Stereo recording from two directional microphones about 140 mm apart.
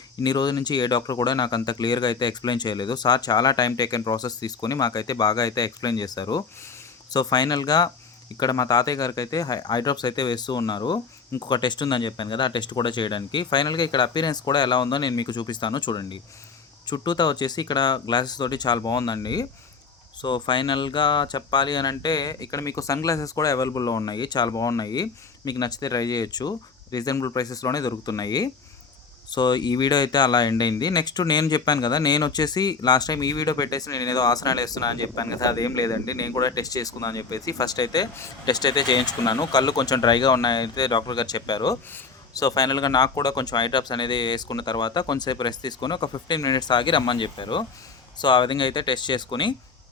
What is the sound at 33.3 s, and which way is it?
Speech, 25° left (ahead or behind).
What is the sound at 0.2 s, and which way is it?
Speech, 30° left (ahead or behind).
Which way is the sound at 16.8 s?
30° left (ahead or behind).